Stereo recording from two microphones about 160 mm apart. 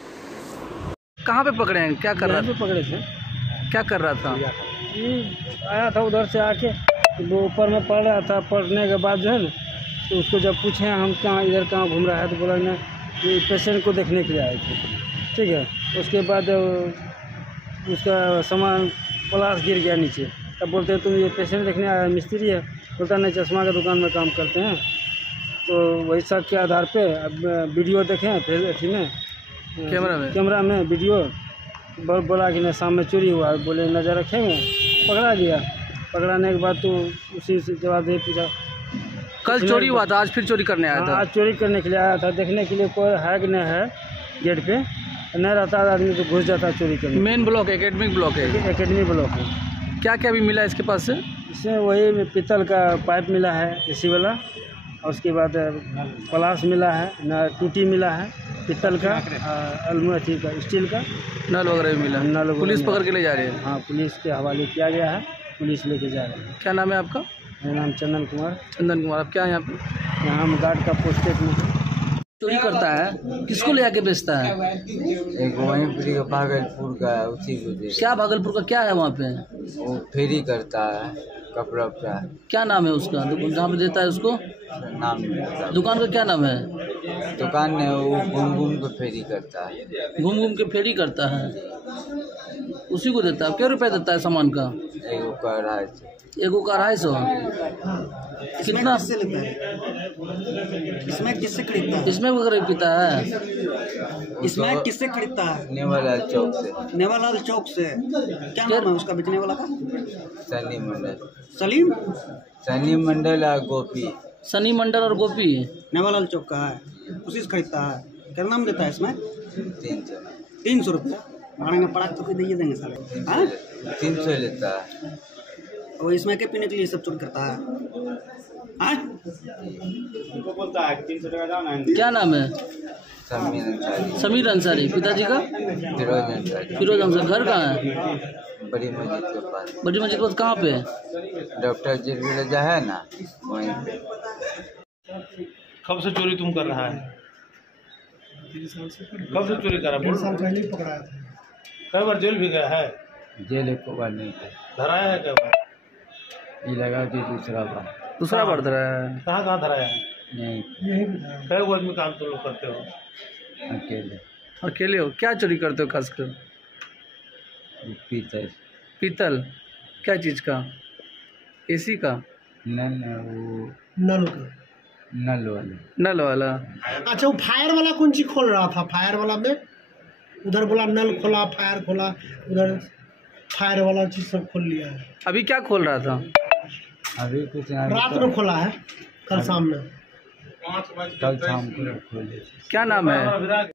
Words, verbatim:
कहाँ पे पकड़े हैं? क्या कर रहा था? पकड़े थे। क्या कर रहा था? आया था उधर से आके, वो ऊपर में पढ़ रहा था। पढ़ने के बाद जो है ना, तो उसको जब पूछे हम कहाँ इधर कहाँ घूम रहा है, तो बोला ना ये पेशेंट को देखने के लिए आए थे। ठीक है, उसके बाद उसका सामान प्लास गिर गया नीचे। तब बोलते हैं तुम ये पेशेंट देखने आया? मिस्त्री है। बोलता नहीं, चश्मा के दुकान में काम करते हैं। तो वही सब के आधार पे अब वीडियो देखें फिर अथी में कैमरा में कैमरा में वीडियो बोल बोला कि ना शाम में चोरी हुआ। बोले नज़र रखेंगे, पकड़ा गया। पकड़ाने के बाद तो उसी से जवाब दे पूछा कल चोरी हुआ था, आज फिर चोरी करने आया था। आज चोरी करने के लिए आया था, देखने के लिए कोई है कि नहीं है। गेट पे नहीं रहता आदमी तो घुस जाता चोरी करने। मेन ब्लॉक है, एकेडमिक ब्लॉक है। एकेडमिक ब्लॉक है। क्या क्या भी मिला इसके पास से? इसमें वही पीतल का पाइप मिला है एसी वाला, और उसके बाद प्लास मिला है, न टूटी मिला है पीतल का, अलमुनियम का, स्टील का, नल वगैरह भी मिला। नल पुलिस पकड़ के ले जा रही है? हाँ, पुलिस के हवाले किया गया है, पुलिस लेके जा रहे हैं। क्या नाम है आपका? मेरा नाम चंदन कुमार। चंदन कुमार, आप क्या है यहाँ पे? यहाँ हम गार्ड का पोस्टेड में। चोरी करता है, किसको ले आके बेचता है? एक वहीं का भागलपुर का है, उसी को दे। क्या भागलपुर का क्या है वहाँ पे? वो फेरी करता है, कपड़ा का। क्या नाम है उसका जहाँ पे देता है उसको? नाम नहीं। दुकान का क्या नाम है? दुकान है वो घूम घूम के फेरी करता है। घूम घूम के फेरी करता है, उसी को देता है। क्या रुपये देता है सामान का? एगो का अढ़ाई सौ। एगो का अढ़ाई सौ कितना? किससे लेता है? इसमें किससे खरीदता है? इसमें वगैरह पीता है। इसमें किससे खरीदता है? नेवालाल चौक से। नेवालाल चौक से। क्या नाम है उसका बेचने वाला का? सलीम मंडल। सलीम सनी मंडल और गोपी। सनी मंडल और गोपी नेवालाल चौक का है, उसी से खरीदता है। क्या नाम देता है इसमें? तीन सौ तीन सौ रुपया भाड़े में पड़ा तो दे देंगे सारे। तीन सौ लेता है। और इसमें के पीने के लिए सब चोरी करता है। उनको बोलता है तीन सौ टका दाम है। क्या नाम है? समीर अंसारी। समीर अंसारी। पिताजी का? फिरोज अंसारी। फिरोज अंसारी। घर कहाँ है? बड़ी मस्जिद के पास। बड़ी मस्जिद के पास कहाँ पे? डॉक्टर जिरविलजा है ना, वहीं पे। कब से चोरी तुम कर रहा है? तीन साल से। कब से चोरी कर रहा है? डेढ़ साल पहले पकड़ाया था। कई बार जेल भी गया है? जेल एक बार नहीं गया। धराया है कई बार? ये लगा कि दूसरा बार। दूसरा बार धराया है? कहाँ कहाँ धराया है? नहीं, कई वर्ग में काम तुम लोग करते हो? अकेले। अकेले हो? क्या चोरी करते हो खासकर? पीतल। पीतल क्या चीज़ का? एसी का? नल वो नल का। नल वाला। नल वाला। अच्छा, वो फायर वाला कौन चीज खोल रहा था? फायर वाला में उधर बोला नल खोला, फायर खोला, उधर फायर वाला चीज सब खोल लिया है। अभी क्या खोल रहा था? अभी कुछ रात में खोला है, कल शाम में। कल शाम को खोले। क्या नाम है?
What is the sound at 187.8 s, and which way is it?
A man's voice, 40° right (ahead or behind).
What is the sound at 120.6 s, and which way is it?
Speech, 45° left (ahead or behind).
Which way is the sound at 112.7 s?
5° right (ahead or behind).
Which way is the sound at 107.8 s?
50° left (ahead or behind).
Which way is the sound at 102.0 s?
25° right (ahead or behind).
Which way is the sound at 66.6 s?
15° right (ahead or behind).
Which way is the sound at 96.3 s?
25° right (ahead or behind).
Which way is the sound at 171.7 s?
20° right (ahead or behind).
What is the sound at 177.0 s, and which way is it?
A man's voice, 50° right (ahead or behind).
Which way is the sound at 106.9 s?
45° left (ahead or behind).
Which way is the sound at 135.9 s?
5° right (ahead or behind).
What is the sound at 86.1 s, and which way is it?
A man's voice, 25° right (ahead or behind).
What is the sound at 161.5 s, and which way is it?
A man's voice, 20° left (ahead or behind).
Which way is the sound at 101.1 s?
50° left (ahead or behind).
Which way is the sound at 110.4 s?
5° right (ahead or behind).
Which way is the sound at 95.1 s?
10° right (ahead or behind).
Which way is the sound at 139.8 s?
25° right (ahead or behind).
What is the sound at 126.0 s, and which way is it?
Speech, 55° left (ahead or behind).